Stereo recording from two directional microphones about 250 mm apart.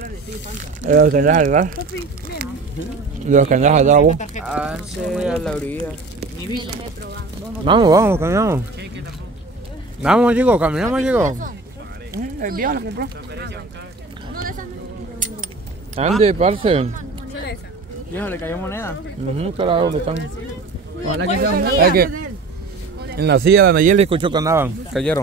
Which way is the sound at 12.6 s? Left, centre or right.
Right.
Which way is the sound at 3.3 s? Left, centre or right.
Right.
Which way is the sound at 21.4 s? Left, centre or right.
Right.